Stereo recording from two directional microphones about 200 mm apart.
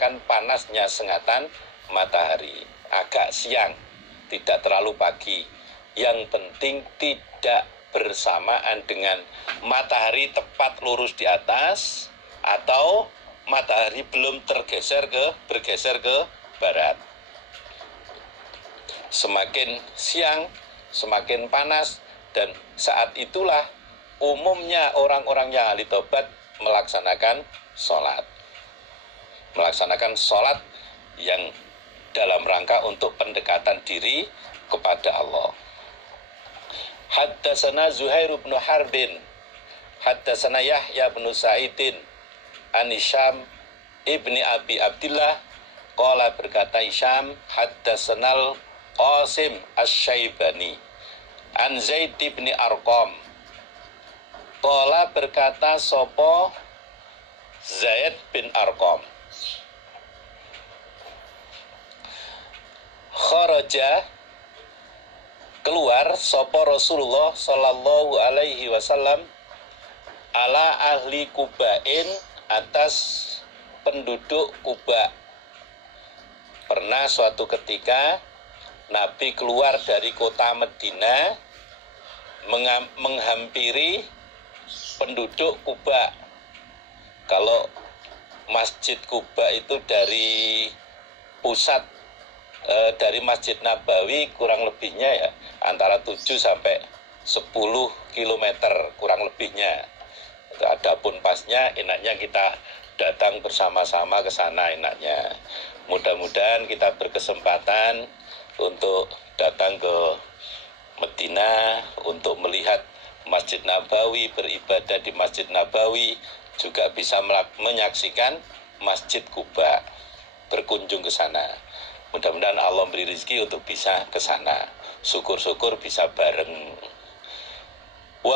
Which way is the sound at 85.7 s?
30° left (ahead or behind).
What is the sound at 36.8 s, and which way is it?
A man's voice, 35° left (ahead or behind).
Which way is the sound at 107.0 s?
35° left (ahead or behind).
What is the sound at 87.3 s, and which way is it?
Speech, 30° left (ahead or behind).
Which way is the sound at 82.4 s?
35° left (ahead or behind).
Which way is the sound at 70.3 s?
35° left (ahead or behind).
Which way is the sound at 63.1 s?
30° left (ahead or behind).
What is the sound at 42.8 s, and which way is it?
A man's voice, 30° left (ahead or behind).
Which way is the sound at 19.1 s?
35° left (ahead or behind).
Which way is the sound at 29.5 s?
35° left (ahead or behind).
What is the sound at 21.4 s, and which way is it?
A man's voice, 35° left (ahead or behind).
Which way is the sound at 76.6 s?
35° left (ahead or behind).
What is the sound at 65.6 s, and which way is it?
Speech, 30° left (ahead or behind).